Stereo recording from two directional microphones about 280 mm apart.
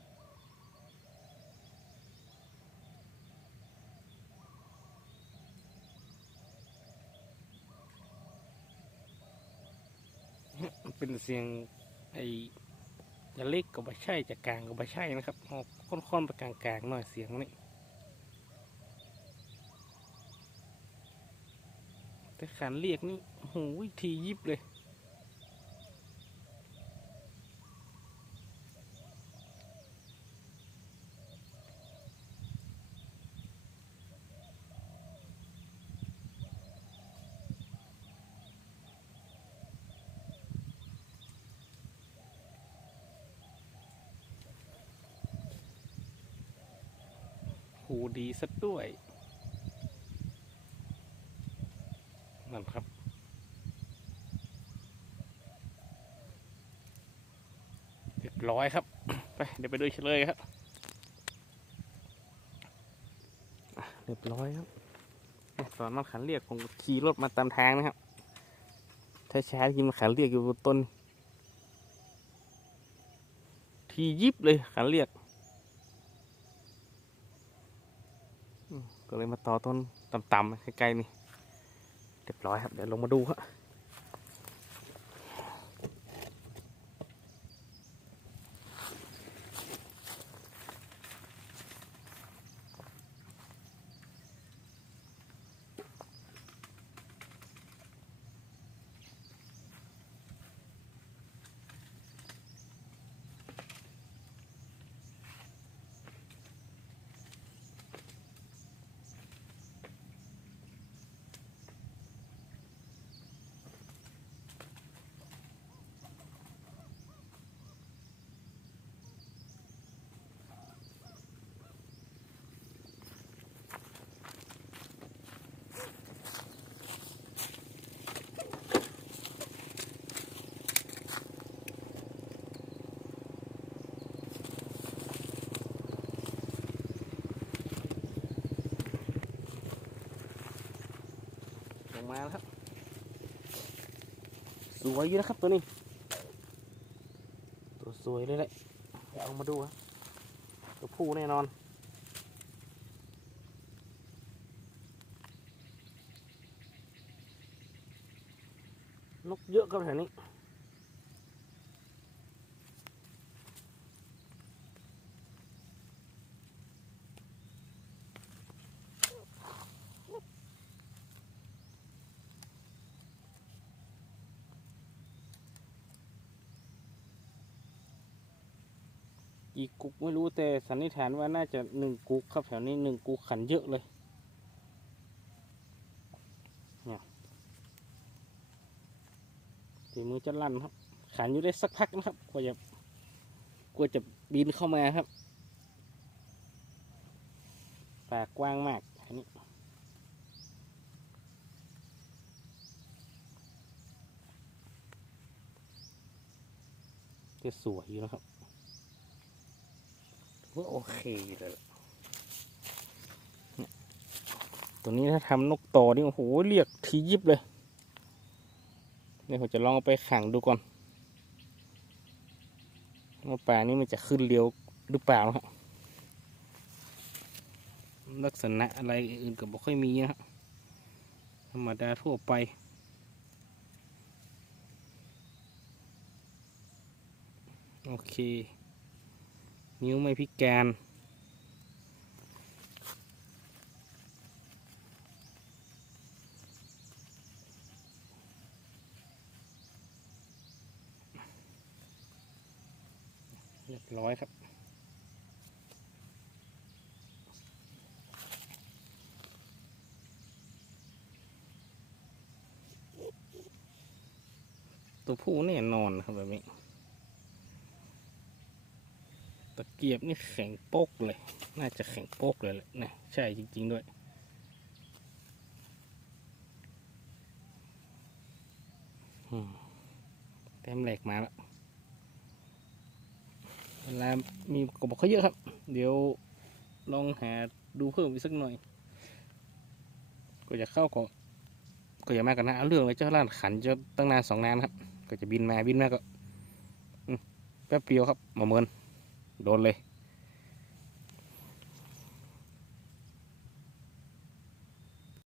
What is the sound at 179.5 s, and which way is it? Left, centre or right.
Speech, centre.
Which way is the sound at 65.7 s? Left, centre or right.
Centre.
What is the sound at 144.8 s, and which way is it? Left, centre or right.
Speech, centre.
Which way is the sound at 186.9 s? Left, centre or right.
Centre.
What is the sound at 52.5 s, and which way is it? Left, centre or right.
Speech, centre.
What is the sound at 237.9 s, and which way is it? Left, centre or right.
Speech, right.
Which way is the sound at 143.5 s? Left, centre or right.
Right.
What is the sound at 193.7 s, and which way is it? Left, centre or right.
Speech, right.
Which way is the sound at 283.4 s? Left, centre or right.
Right.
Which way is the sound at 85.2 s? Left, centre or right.
Centre.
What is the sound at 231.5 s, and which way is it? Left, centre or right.
Speech, right.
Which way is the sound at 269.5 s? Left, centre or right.
Right.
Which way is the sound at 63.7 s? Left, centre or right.
Centre.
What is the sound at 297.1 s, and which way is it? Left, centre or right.
Speech, right.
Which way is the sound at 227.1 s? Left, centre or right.
Right.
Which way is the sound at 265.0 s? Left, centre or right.
Right.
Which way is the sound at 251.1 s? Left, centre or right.
Right.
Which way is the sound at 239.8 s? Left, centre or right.
Right.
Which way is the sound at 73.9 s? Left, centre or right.
Centre.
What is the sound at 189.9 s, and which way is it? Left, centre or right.
Speech, centre.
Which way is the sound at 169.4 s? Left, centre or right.
Centre.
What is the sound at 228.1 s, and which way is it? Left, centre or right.
Speech, right.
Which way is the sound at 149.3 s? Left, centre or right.
Centre.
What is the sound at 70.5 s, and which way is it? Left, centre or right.
Speech, centre.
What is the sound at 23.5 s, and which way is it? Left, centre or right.
Speech, centre.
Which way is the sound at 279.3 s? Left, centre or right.
Right.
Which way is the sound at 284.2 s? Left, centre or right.
Right.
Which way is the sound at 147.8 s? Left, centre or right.
Centre.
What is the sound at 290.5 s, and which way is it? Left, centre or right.
Speech, right.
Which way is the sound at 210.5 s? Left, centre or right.
Centre.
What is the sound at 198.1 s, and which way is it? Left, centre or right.
Speech, centre.